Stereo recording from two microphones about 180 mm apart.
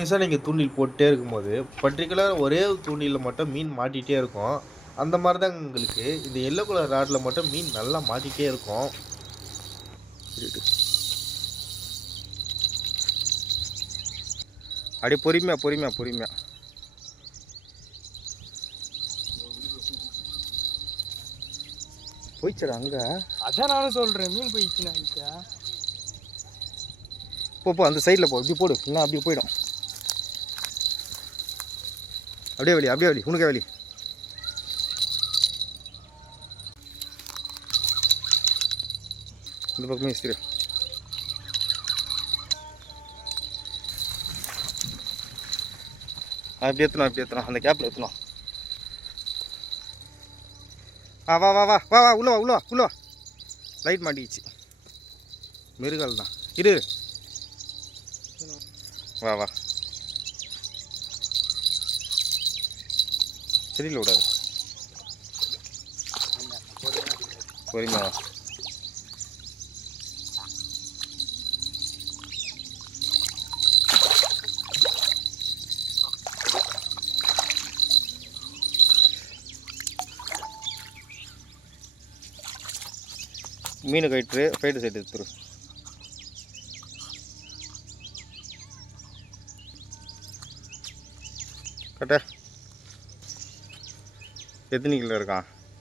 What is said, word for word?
கன்டினியூஸா நீங்க தூண்டில் போட்டுட்டே இருக்கும்போது, பர்ட்டிகுலரா ஒரே ஒரு தூண்டில்ல மட்டும் மீன் மாட்டிட்டே இருக்கும். அந்த மாரி தாங்க உங்களுக்கு இந்த எல்லோ கலர் ராட்ல மட்டும் மீன் நல்லா மாட்டிட்டே இருக்கும். அப்படியே பொறுமையா பொறுமையா பொறுமையா போயிடுச்சுடா அங்க. அதான் நானும் சொல்றேன், மீன் போயிடுச்சுன்னா போ போ அந்த சைடில் போ, இப்படி போடு, இல்லை அப்படியே போயிடும். அப்படியே வெளி அப்படியே வெளி உனக்கே வெளி. இந்த பக்கமே இஸ்திரி. அப்படி ஏற்றணும் அப்படி ஏற்றணும் அந்த கேப்பில் ஏற்றணும். ஆ வா வா வா வா வா உள்ள வா உள்ள வா உள்ள வா. லைட் மாட்டிக்கிச்சு, மிருகல் தான். இரு வா வா, சரியில் விடாது, பொறுமையா வா. மீன் கயிற்று ஃபைட்டு சைடு எடுத்துரு. கட்ட எத்தனை கிலோ இருக்கான்?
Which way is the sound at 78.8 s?
40° left (ahead or behind).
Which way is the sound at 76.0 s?
25° left (ahead or behind).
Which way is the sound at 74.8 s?
20° right (ahead or behind).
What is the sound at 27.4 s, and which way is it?
Cricket, 15° left (ahead or behind).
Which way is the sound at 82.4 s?
30° right (ahead or behind).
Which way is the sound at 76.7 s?
5° left (ahead or behind).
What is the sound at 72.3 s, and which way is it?
Pour, 50° left (ahead or behind).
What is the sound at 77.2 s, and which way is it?
Trickle, 5° right (ahead or behind).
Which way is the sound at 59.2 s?
Centre (ahead or behind).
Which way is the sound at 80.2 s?
15° right (ahead or behind).